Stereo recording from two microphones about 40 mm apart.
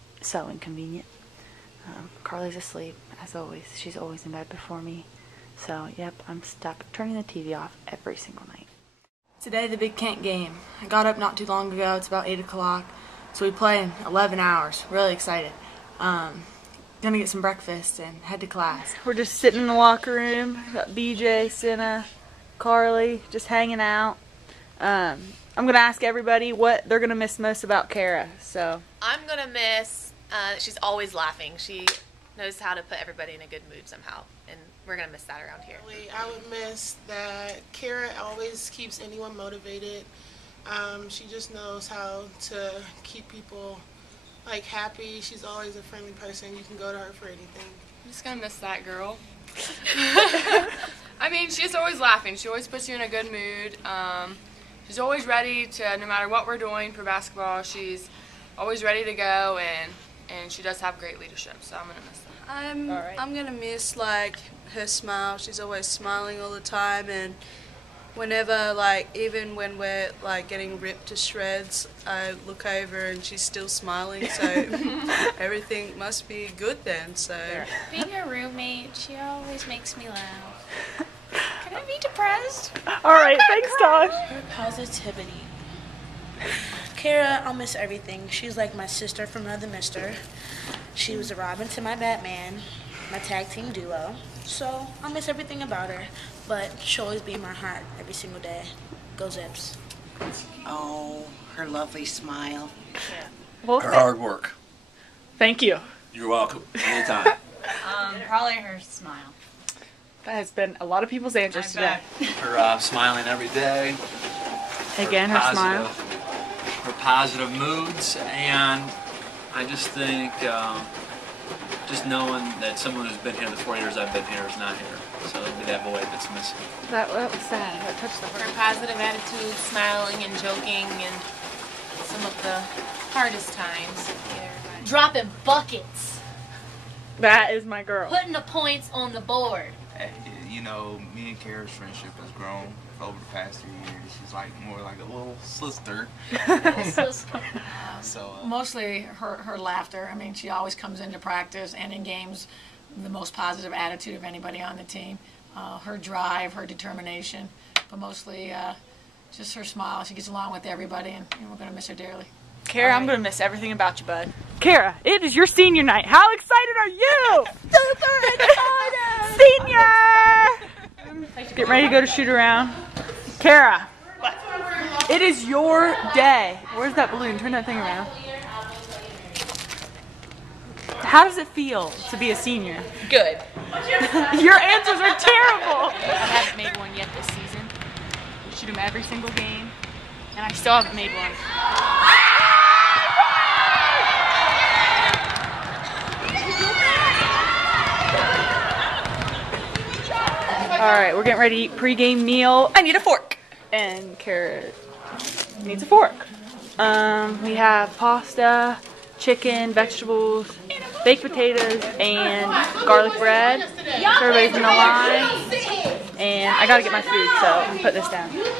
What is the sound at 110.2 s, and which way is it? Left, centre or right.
A woman's voice, centre.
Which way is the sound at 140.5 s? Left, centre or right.
Centre.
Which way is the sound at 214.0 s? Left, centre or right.
Centre.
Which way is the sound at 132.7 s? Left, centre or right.
Left.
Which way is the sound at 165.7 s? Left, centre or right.
Right.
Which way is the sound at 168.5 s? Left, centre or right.
Centre.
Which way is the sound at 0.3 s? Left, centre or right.
Centre.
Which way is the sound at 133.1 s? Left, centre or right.
Centre.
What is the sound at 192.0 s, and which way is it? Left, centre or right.
Music, right.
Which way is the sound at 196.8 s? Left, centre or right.
Centre.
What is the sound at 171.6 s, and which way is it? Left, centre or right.
Speech, right.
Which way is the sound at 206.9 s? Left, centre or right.
Centre.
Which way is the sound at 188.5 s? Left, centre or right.
Centre.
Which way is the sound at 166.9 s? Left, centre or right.
Right.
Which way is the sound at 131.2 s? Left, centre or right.
Left.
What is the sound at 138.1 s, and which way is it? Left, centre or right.
Speech, centre.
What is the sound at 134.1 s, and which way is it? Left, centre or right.
Speech, left.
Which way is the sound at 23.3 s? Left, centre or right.
Centre.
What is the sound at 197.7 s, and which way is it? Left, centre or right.
Run, centre.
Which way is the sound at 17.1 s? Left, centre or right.
Right.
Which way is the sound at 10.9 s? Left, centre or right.
Right.